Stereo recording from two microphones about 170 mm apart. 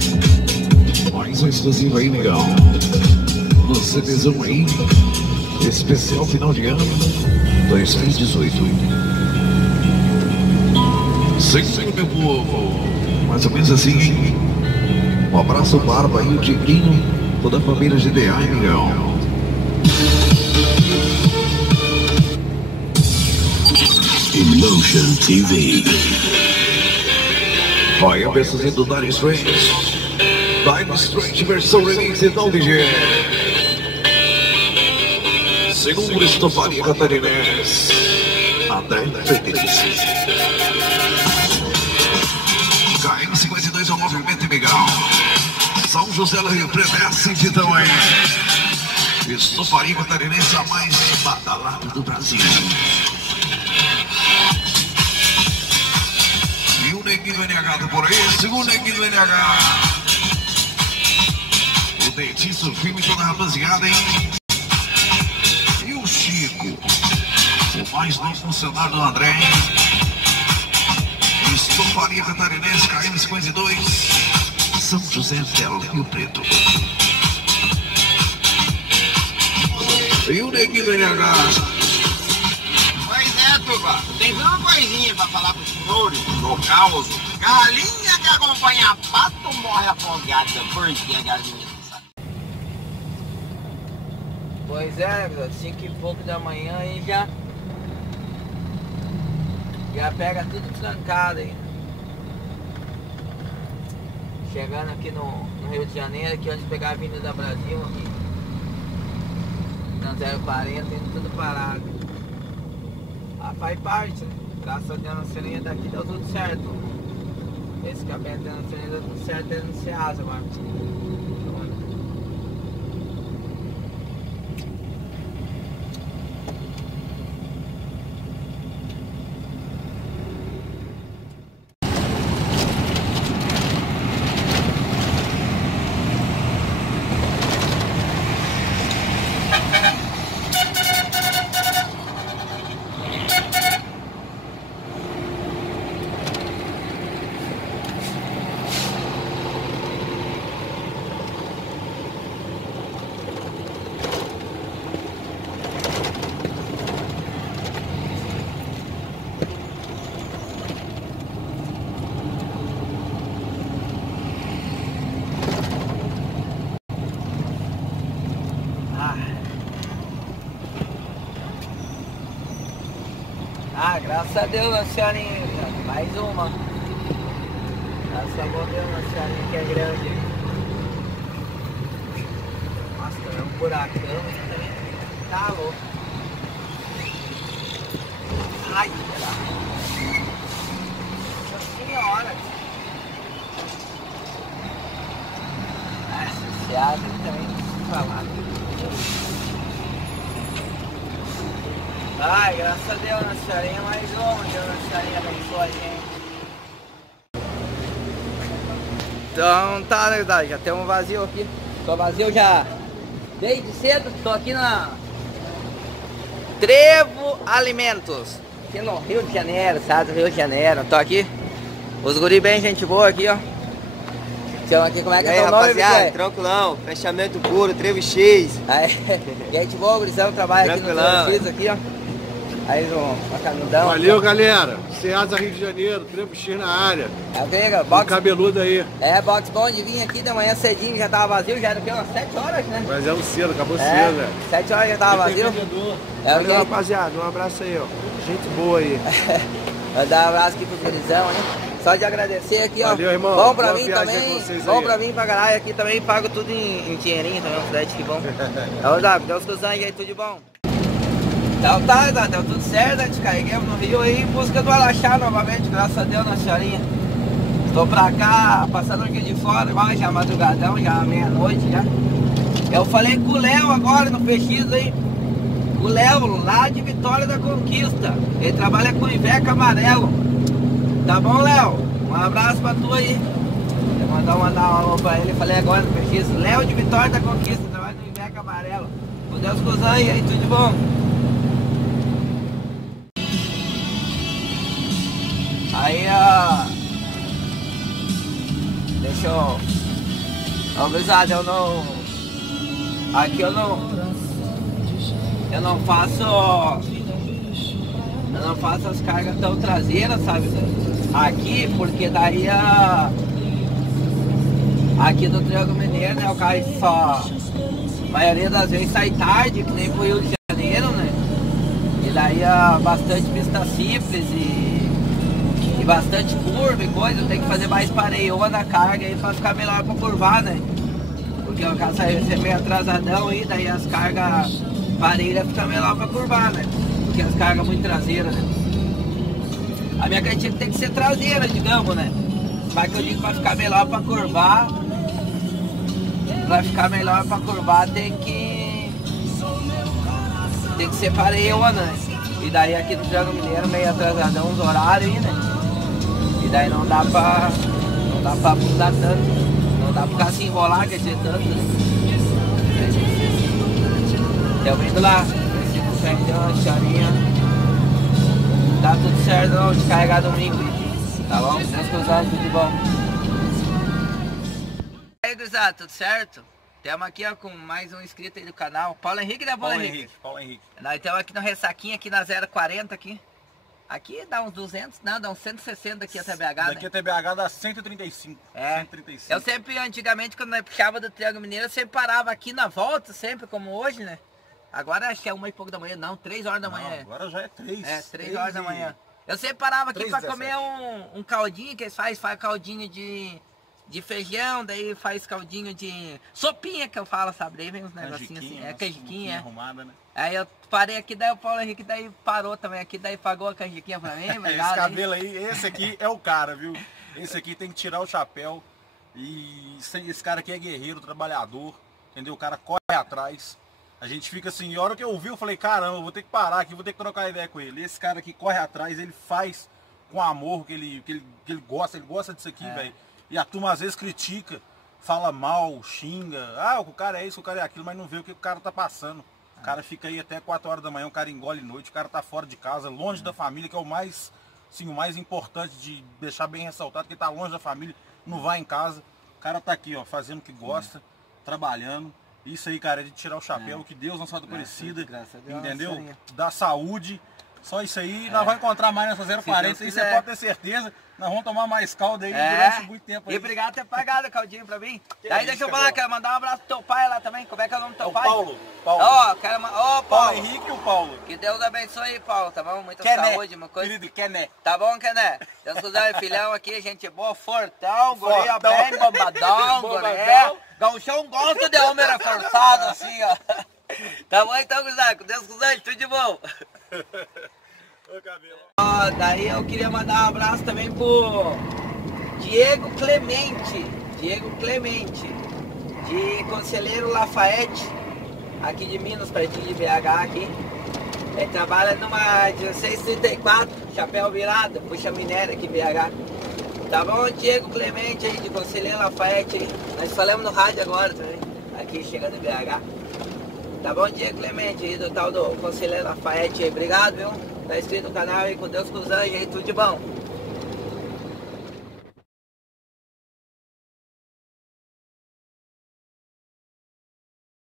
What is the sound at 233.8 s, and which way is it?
A man's voice, 10° right (ahead or behind).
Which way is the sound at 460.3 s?
15° left (ahead or behind).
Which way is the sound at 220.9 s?
5° left (ahead or behind).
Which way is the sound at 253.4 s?
15° left (ahead or behind).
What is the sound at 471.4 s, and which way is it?
Speech, 5° left (ahead or behind).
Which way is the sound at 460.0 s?
Centre (ahead or behind).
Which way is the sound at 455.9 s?
15° left (ahead or behind).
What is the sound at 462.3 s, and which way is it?
Speech, 5° left (ahead or behind).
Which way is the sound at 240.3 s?
15° left (ahead or behind).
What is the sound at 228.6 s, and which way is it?
Speech, 20° left (ahead or behind).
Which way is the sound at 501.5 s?
15° left (ahead or behind).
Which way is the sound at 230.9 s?
5° right (ahead or behind).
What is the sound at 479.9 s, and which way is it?
A man's voice, 10° left (ahead or behind).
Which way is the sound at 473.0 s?
20° left (ahead or behind).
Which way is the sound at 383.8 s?
5° left (ahead or behind).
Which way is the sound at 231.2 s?
15° left (ahead or behind).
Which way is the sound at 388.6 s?
5° left (ahead or behind).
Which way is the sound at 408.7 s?
5° left (ahead or behind).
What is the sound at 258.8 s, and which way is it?
Speech, 10° left (ahead or behind).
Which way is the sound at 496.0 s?
15° left (ahead or behind).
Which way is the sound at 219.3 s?
Centre (ahead or behind).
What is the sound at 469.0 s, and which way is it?
Speech, 5° left (ahead or behind).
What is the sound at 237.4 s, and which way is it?
A man's voice, 15° left (ahead or behind).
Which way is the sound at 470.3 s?
20° left (ahead or behind).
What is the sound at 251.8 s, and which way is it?
Speech, 20° left (ahead or behind).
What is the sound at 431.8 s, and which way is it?
A man's voice, 20° left (ahead or behind).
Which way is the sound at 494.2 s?
15° left (ahead or behind).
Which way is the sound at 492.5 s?
15° left (ahead or behind).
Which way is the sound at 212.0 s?
35° right (ahead or behind).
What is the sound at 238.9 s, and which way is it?
Speech, 20° left (ahead or behind).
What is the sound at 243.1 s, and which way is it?
Speech, 10° right (ahead or behind).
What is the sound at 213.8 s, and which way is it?
Speech, 10° right (ahead or behind).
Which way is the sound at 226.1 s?
Centre (ahead or behind).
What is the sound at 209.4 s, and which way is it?
Speech, 5° right (ahead or behind).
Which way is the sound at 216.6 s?
Centre (ahead or behind).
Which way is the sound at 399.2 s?
Centre (ahead or behind).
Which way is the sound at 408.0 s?
20° left (ahead or behind).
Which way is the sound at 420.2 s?
20° left (ahead or behind).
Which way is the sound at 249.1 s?
20° left (ahead or behind).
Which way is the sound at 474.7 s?
5° left (ahead or behind).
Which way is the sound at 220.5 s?
15° left (ahead or behind).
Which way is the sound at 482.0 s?
20° left (ahead or behind).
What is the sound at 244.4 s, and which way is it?
A man's voice, 15° left (ahead or behind).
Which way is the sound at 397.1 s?
15° left (ahead or behind).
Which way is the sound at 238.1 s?
10° right (ahead or behind).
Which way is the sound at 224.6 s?
20° left (ahead or behind).